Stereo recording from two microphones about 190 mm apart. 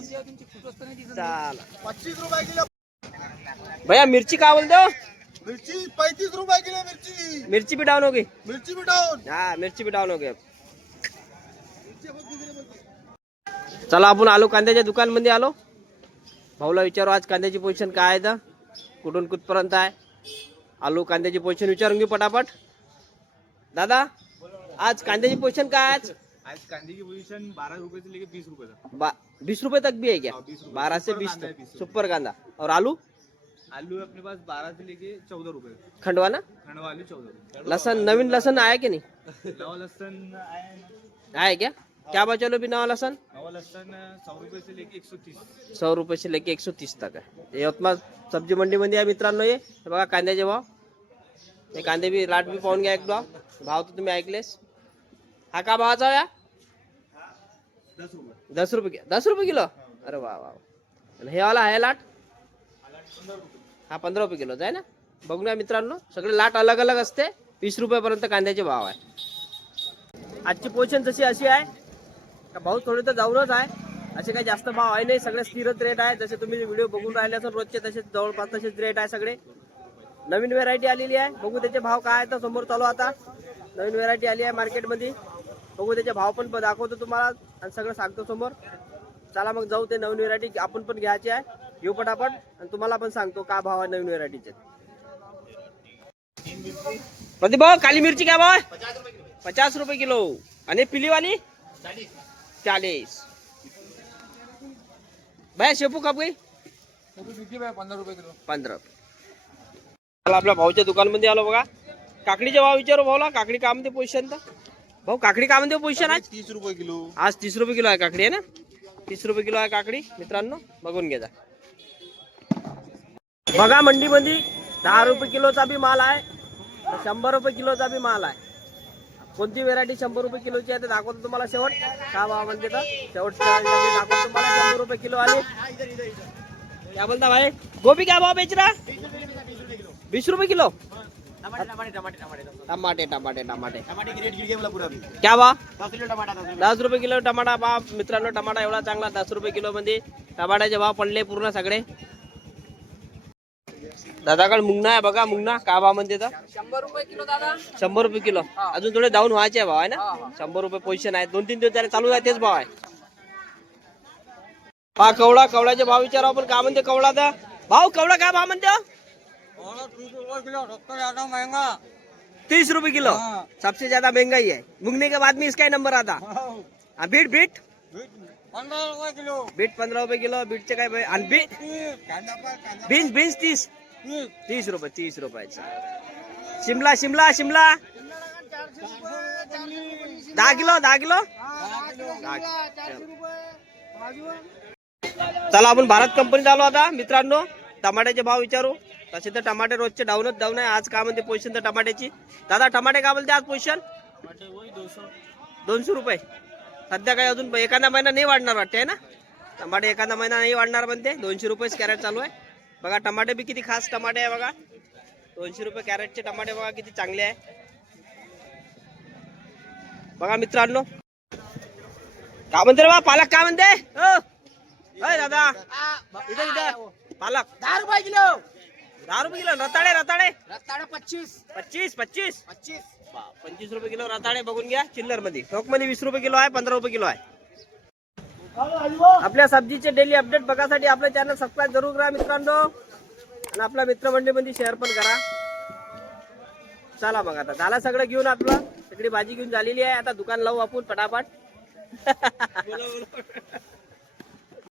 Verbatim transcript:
पच्चीस रुपए किलो भैया। मिर्ची क्या बोलते हो? मिर्ची पैंतीस रुपए किलो। मिर्ची मिर्ची भी डाउन होगी। मिर्ची भी डाउन। हाँ मिर्ची भी डाउन हो गई। चला आपण आलो कांद्याच्या दुकान मध्ये आलो। भाऊला विचारू आज कांद्याची पोझिशन काय आहे, तर कुठून कुठपर्यंत आहे। आलू कांद्याची पोझिशन विचारून घेऊ पटापट। दादा आज कांद्याची पोझिशन काय? आज आज कांदे की पोजीशन बारह रुपए से लेके बीस रुपए तक। बीस रुपए तक भी है क्या? बारह से बीस तक सुपर कांदा। और आलू आलू अपने पास बारह से लेके चौदह रुपए खंडवा ना। खंडवा आलू चौदह। लसन नवीन लसन आया कि नहीं? नवा लसन आया है क्या? क्या भाव चलो भी नवा लसन? नवा लसन सौ रुपए से लेके एक सौ तीस। सौ रुपए से लेके एक सौ तीस तक है। यवतमाळ सब्जी मंडी मध्ये आहे मित्रांनो। हे बघा कांद्याचे भाव। हे कांदे बी लाट बी पाहून घ्या एकदा। भाव तर तुम्ही ऐकलेस। हा का भावाचा आहे? दस रुपये। दस रुपये दस रुपये किलो। अरे वाह वाह। हे वाला आहे लाट हा पंधरा रुपये किलो आहे ना। बघून घ्या मित्रांनो, सगळे लाट अलग अलग असते। वीस रुपयापर्यंत कांद्याचे भाव आहे। आजची पोझिशन जशी अशी आहे का भाऊ थोडे तर जाऊनच आहे। असे काही जास्त भाव आहे नाही, सगळे स्थिरच रेट आहे। जसे तुम्ही व्हिडिओ बघून राहिले असाल रोजचे तसेच जवळपास तसेच रेट आहे सगळे। नवीन व्हेरायटी आलेली आहे, बघू त्याचे भाव काय आहे। तर समोर चालू आता नवीन व्हेरायटी आली आहे मार्केटमध्ये। बघू त्याचे भाव पण दाखवतो तुम्हाला आणि सगळं सांगतो समोर। चला मग जाऊ, ते नवीन व्हेरायटी आपण पण घ्यायची आहे। घेऊ पटापट आणि तुम्हाला पण सांगतो काय भाव आहे नवीन व्हेरायटीचे। प्रदीप भाऊ काली मिरची क्या भाव है? पचास रुपये किलो। आणि पिली वाली चालीस। भैया शेपू कब गई? पंधरा रुपये किलो। पंधरा रुपये। आपल्या भाऊच्या दुकान मध्ये आलो बघा। काकडीचे भाव विचारू भाऊला। काकडी काय म्हणते पोझिशन? तर भाऊ काकडी काय म्हणते पोझिशन? आज तीस रुपये किलो। आज तीस रुपये किलो आहे काकडी, आहे ना। तीस रुपये किलो आहे काकडी मित्रांनो, बघून घ्या बघा। मंडी मध्ये दहा रुपये किलोचा बी माल आहे, शंभर रुपये किलोचा बी माल आहे। कोणती व्हेरायटी शंभर रुपये किलोची आहे ते दाखवतो तुम्हाला शेवट। काय भाव म्हणते तर शेवट दाखवतो तुम्हाला। शंभर रुपये किलो आली। क्या बोलता भाई? गोभी क्या भाव बेच रहा? बीस रुपये किलो। टमाटे टमाटे टमाटे टमाटे की रेट गिर गया पूरा। क्या भाव? दस रुपये किलो टमाटा भाव मित्रांनो। टमाटा एवढा चांगला दस रुपये किलो मध्ये टमाट्याचे भाव पडले पूर्ण सगळे। दादाकडे मुंगना आहे बघा। मुंगना काय भाव म्हणते तर? शंभर रुपये किलो दादा। शंभर रुपये किलो। अजून थोडे डाऊन व्हायचे भाव आहे ना। शंभर रुपये पोझिशन आहे। दोन तीन दिवस त्याला चालू आहे तेच भाव आहे। हा कवळा कवळ्याचे भाव विचारा आपण काय म्हणते कवळा तर भाव? कवळा काय भाव म्हणते? महंगा तीस रुपए किलो। सबसे ज्यादा महंगाई है। मुंगने के बाद में इसका ही नंबर आता। हाँ बीट बीट पंद्रह रुपए किलो। बीट पंद्रह रुपए किलो। बीट चे काय बीन्स बीन्स तीस तीस रुपये तीस रुपयाचा। शिमला शिमला शिमला दहा किलो दहा किलो। चला आपण भारत कंपनीत आलो आता मित्रांनो। टमाट्याचे भाव विचारू। तसे तर टमाटे रोजचे डाऊनच डाऊन आहे। आज काय म्हणते पोझिशन तर टमाट्याची? दादा टमाटे काय बोलते आज पोझिशन? दोनशे रुपये सध्या काही अजून एखादा महिना नाही वाढणार वाटते आहे ना। टमाटे एखादा महिना नाही वाढणार म्हणते। दोनशे रुपयेच कॅरेट चालू आहे बघा। टमाटे बी किती खास टमाटे आहे बघा। दोनशे रुपये कॅरेटचे टमाटे बघा किती चांगले आहे बघा मित्रांनो। काय म्हणते रे बा? पालक काय म्हणते? हो दादा इधर इधर पालक दहा रुपये किलो। दहा रुपये किलो। रताळे रताळे रताळे पच्चीस पच्चीस पच्चीस पच्चीस पंचवीस रुपये किलो रताळे बघून घ्या। चिल्लर मध्ये टोक मध्ये वीस रुपये किलो आहे, पंधरा रुपये किलो आहे। आपल्या सब्जीचे डेली अपडेट बघासाठी आपलं चॅनल सबस्क्राईब जरूर करा मित्रांनो आणि आपल्या मित्रमंडळीमध्ये शेअर पण करा। चला मग आता झाला सगळं घेऊन आपलं सगळी भाजी घेऊन झालेली आहे। आता दुकान लावू आपण पटापट।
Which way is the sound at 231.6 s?
Centre (ahead or behind).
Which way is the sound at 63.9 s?
Centre (ahead or behind).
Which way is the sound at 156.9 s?
30° left (ahead or behind).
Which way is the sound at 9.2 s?
15° left (ahead or behind).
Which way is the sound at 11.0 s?
10° left (ahead or behind).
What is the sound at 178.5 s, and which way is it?
A man's voice, centre (ahead or behind).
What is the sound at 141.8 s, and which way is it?
Speech, 5° left (ahead or behind).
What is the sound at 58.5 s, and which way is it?
A man's voice, centre (ahead or behind).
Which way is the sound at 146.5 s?
Centre (ahead or behind).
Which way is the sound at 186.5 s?
15° left (ahead or behind).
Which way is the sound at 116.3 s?
25° left (ahead or behind).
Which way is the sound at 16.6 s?
10° right (ahead or behind).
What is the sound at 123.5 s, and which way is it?
Speech, 10° left (ahead or behind).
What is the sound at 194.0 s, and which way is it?
A man's voice, 15° left (ahead or behind).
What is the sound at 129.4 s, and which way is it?
Speech, 20° left (ahead or behind).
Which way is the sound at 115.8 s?
5° left (ahead or behind).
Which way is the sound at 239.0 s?
10° left (ahead or behind).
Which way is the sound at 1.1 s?
5° left (ahead or behind).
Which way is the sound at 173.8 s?
15° left (ahead or behind).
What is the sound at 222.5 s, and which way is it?
A man's voice, 5° left (ahead or behind).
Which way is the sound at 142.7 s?
25° right (ahead or behind).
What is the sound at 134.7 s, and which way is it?
Speech, 15° left (ahead or behind).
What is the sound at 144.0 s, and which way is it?
A man's voice, 30° left (ahead or behind).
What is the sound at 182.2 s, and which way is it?
Speech, 45° left (ahead or behind).